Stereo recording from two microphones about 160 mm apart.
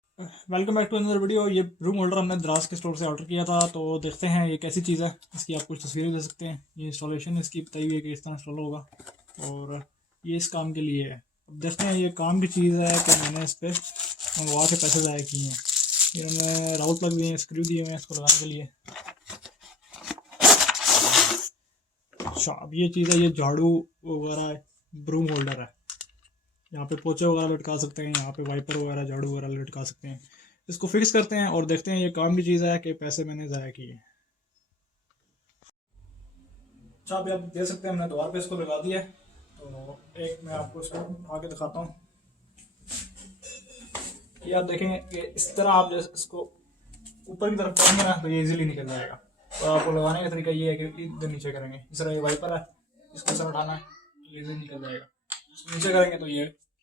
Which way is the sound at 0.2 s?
35° left (ahead or behind).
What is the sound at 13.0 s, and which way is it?
Speech, 15° left (ahead or behind).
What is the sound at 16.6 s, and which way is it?
Speech, 50° left (ahead or behind).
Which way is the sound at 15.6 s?
5° right (ahead or behind).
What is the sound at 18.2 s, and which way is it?
Speech, 25° left (ahead or behind).